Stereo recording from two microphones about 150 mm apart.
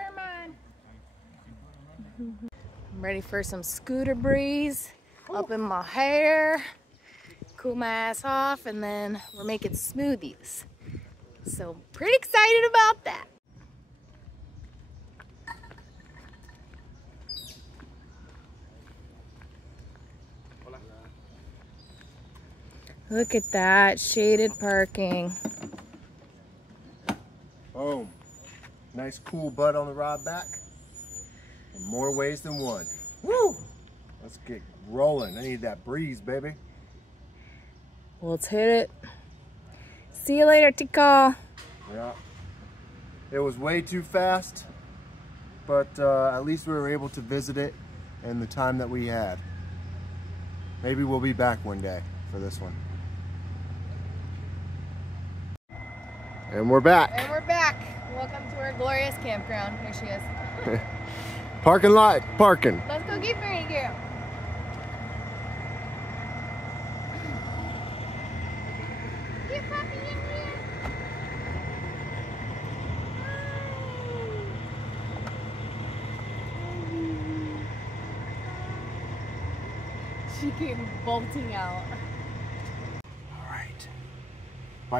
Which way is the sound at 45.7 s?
15° left (ahead or behind).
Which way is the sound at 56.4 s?
Centre (ahead or behind).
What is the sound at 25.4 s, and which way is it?
Vehicle, 5° right (ahead or behind).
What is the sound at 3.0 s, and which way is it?
Speech, centre (ahead or behind).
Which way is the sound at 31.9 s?
15° left (ahead or behind).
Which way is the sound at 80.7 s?
10° left (ahead or behind).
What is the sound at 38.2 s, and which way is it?
Speech, 15° left (ahead or behind).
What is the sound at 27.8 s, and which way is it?
Speech, 10° left (ahead or behind).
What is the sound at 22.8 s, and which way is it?
Speech, 10° left (ahead or behind).